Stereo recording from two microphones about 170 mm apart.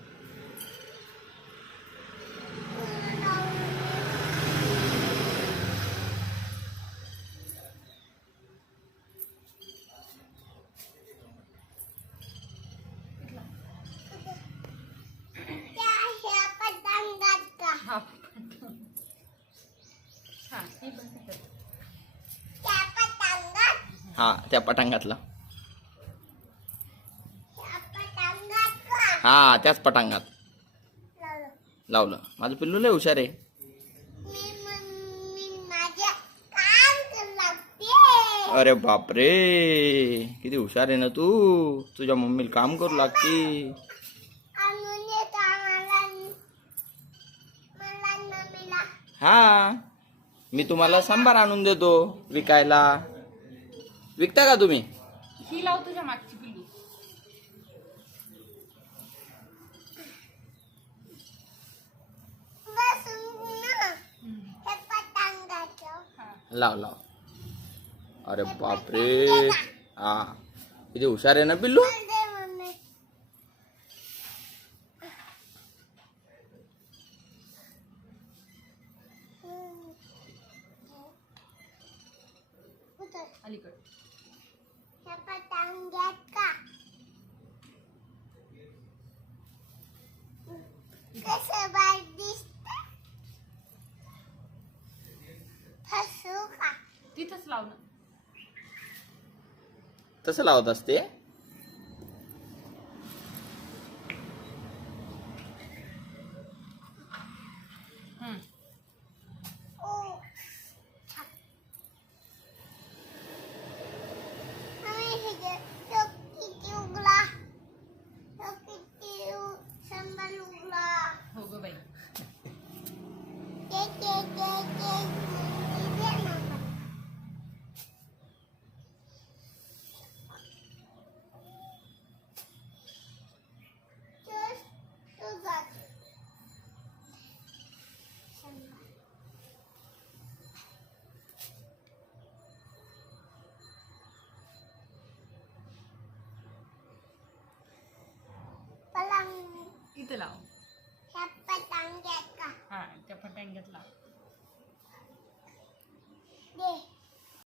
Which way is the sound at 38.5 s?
45° left (ahead or behind).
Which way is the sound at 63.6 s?
10° left (ahead or behind).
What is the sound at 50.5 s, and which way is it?
Speech, 50° left (ahead or behind).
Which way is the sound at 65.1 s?
10° left (ahead or behind).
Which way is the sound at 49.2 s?
45° left (ahead or behind).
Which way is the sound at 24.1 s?
40° left (ahead or behind).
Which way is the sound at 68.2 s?
25° left (ahead or behind).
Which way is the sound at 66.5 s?
25° left (ahead or behind).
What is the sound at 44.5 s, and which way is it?
Child singing, 20° left (ahead or behind).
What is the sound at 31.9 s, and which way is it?
Speech, 40° left (ahead or behind).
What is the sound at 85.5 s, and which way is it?
Child singing, 15° left (ahead or behind).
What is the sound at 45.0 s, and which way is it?
Child singing, 25° left (ahead or behind).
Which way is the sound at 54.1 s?
30° left (ahead or behind).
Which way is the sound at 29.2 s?
40° left (ahead or behind).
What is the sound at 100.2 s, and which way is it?
Speech, 25° left (ahead or behind).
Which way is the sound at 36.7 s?
25° left (ahead or behind).